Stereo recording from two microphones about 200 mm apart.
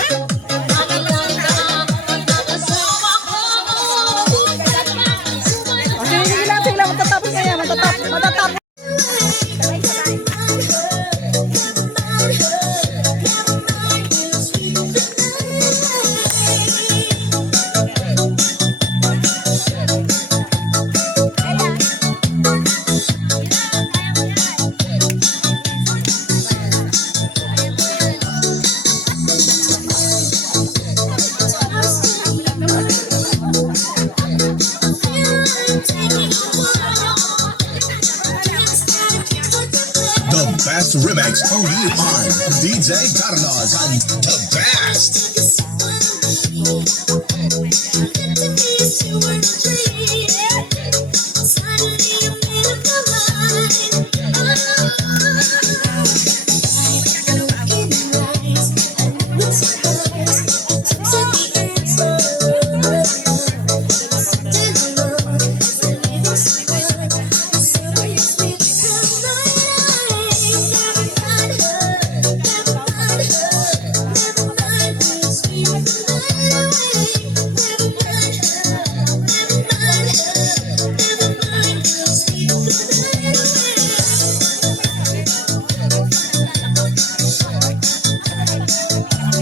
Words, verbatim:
Best remix only on D J Carlos and the best.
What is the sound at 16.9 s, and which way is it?
Music, 10° right (ahead or behind).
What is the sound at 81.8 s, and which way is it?
Music, 90° right.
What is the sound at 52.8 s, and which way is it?
Music, 80° right.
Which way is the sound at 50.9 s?
90° right.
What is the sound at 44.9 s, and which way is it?
Music, 75° right (ahead or behind).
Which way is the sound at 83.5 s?
55° right (ahead or behind).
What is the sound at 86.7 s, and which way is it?
Music, 55° right (ahead or behind).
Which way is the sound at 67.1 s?
10° right (ahead or behind).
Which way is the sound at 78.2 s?
50° right (ahead or behind).